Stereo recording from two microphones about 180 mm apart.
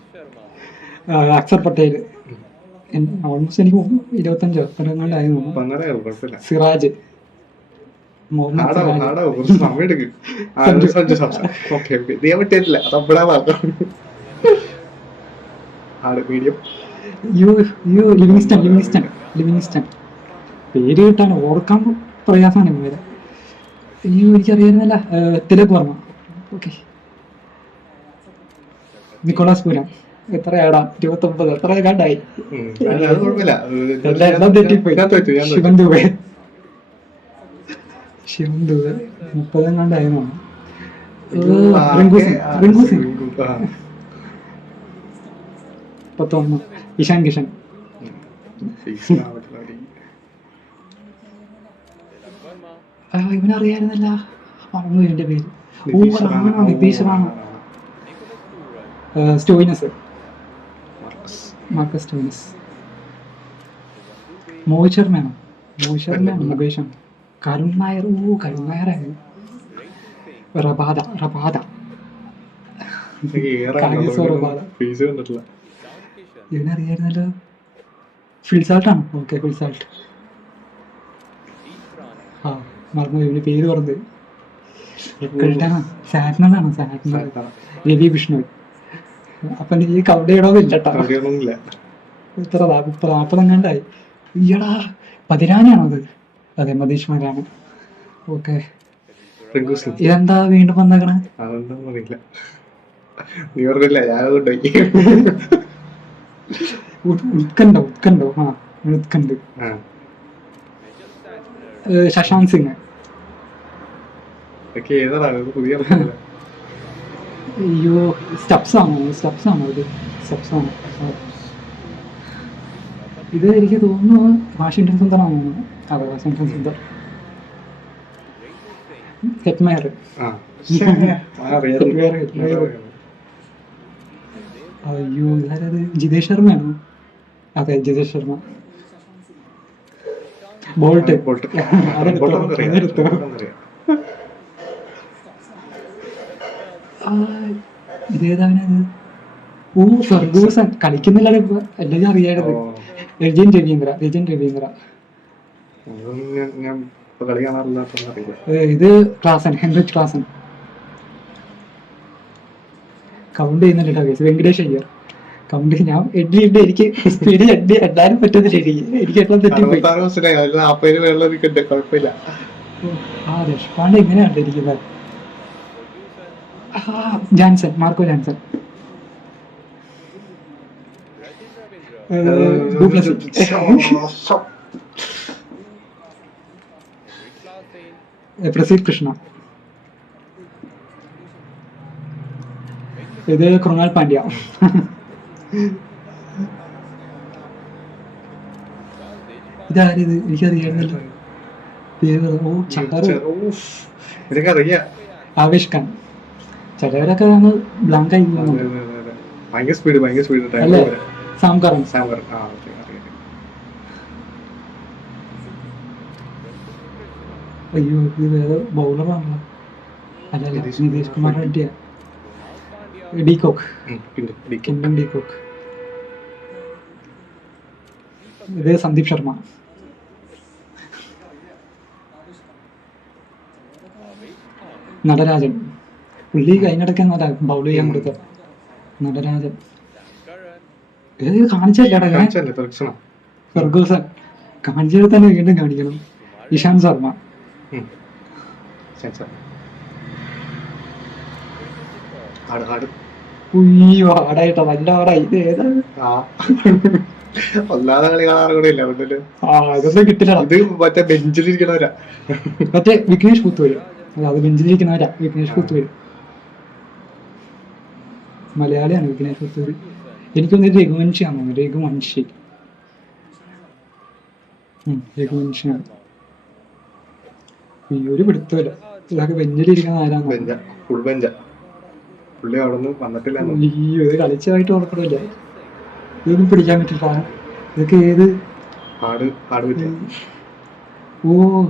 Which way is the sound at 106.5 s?
45° left (ahead or behind).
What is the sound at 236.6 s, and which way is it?
Speech, 50° left (ahead or behind).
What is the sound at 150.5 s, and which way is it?
A man's voice, 50° left (ahead or behind).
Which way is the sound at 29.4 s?
50° left (ahead or behind).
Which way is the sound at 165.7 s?
50° left (ahead or behind).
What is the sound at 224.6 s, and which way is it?
Speech, 50° left (ahead or behind).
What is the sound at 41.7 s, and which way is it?
Speech, 45° left (ahead or behind).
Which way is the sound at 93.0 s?
50° left (ahead or behind).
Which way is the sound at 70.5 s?
50° left (ahead or behind).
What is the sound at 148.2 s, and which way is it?
A man's voice, 50° left (ahead or behind).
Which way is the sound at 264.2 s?
50° left (ahead or behind).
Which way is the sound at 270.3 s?
50° left (ahead or behind).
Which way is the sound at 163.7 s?
50° left (ahead or behind).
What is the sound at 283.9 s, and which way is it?
Speech, 50° left (ahead or behind).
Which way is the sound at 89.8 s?
45° left (ahead or behind).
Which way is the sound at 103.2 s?
45° left (ahead or behind).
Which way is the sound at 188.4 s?
50° left (ahead or behind).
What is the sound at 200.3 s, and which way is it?
A man's voice, 50° left (ahead or behind).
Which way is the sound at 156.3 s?
45° left (ahead or behind).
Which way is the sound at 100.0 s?
45° left (ahead or behind).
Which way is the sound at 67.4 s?
50° left (ahead or behind).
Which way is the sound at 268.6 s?
50° left (ahead or behind).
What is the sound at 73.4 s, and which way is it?
A man's voice, 40° left (ahead or behind).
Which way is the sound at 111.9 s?
50° left (ahead or behind).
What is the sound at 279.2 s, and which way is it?
Speech, 50° left (ahead or behind).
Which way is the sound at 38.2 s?
50° left (ahead or behind).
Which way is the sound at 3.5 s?
50° left (ahead or behind).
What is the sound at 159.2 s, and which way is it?
A man's voice, 50° left (ahead or behind).